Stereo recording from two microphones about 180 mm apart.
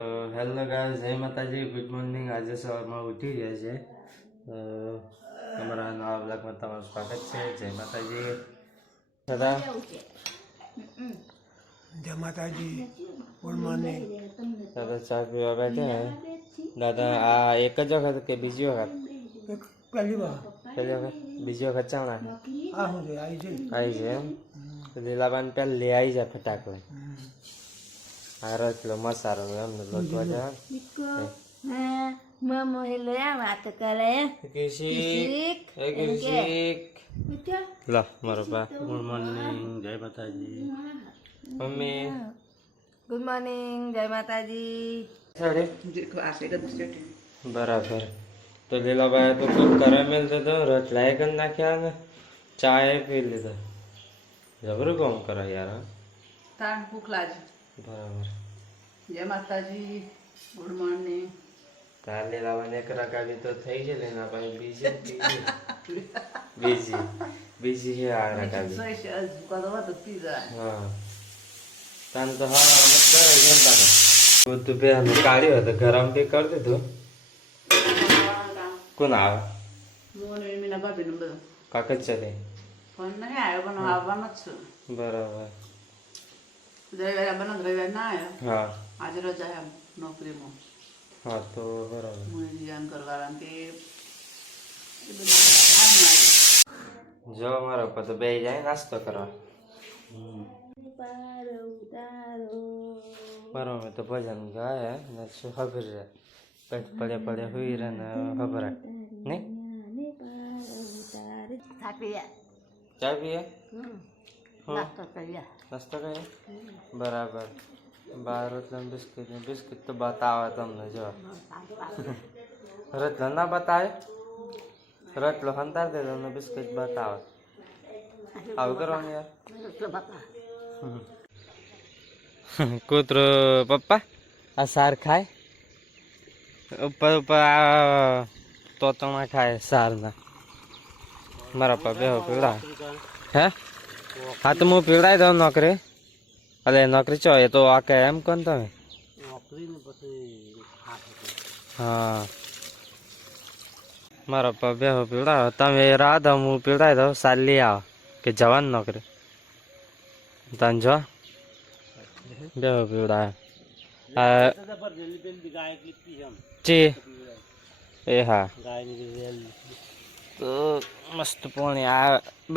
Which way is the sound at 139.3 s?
15° left (ahead or behind).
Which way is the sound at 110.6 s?
10° left (ahead or behind).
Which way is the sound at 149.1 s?
10° left (ahead or behind).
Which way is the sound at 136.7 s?
10° left (ahead or behind).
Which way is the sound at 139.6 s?
30° left (ahead or behind).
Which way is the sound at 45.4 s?
Centre (ahead or behind).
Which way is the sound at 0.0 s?
10° left (ahead or behind).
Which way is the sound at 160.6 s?
10° left (ahead or behind).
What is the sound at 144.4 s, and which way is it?
Speech, 20° left (ahead or behind).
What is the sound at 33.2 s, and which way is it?
A woman's voice, 15° right (ahead or behind).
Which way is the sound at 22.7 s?
10° left (ahead or behind).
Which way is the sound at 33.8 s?
30° right (ahead or behind).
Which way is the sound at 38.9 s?
5° left (ahead or behind).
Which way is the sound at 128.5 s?
5° left (ahead or behind).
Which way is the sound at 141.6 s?
15° left (ahead or behind).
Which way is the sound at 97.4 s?
Centre (ahead or behind).